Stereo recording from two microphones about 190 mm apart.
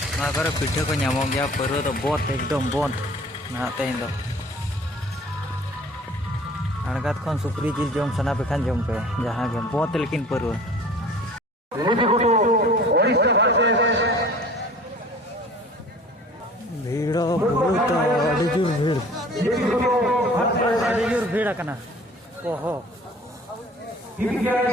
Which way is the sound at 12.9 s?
60° right (ahead or behind).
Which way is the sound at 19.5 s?
Centre (ahead or behind).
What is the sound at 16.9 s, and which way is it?
Music, 20° left (ahead or behind).